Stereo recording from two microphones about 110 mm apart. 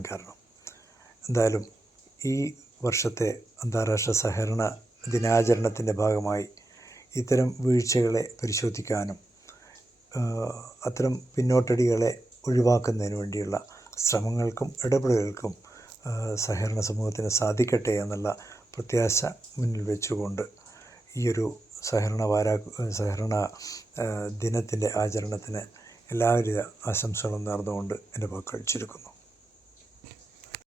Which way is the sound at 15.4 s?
30° left (ahead or behind).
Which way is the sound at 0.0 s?
25° left (ahead or behind).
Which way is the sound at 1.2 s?
25° left (ahead or behind).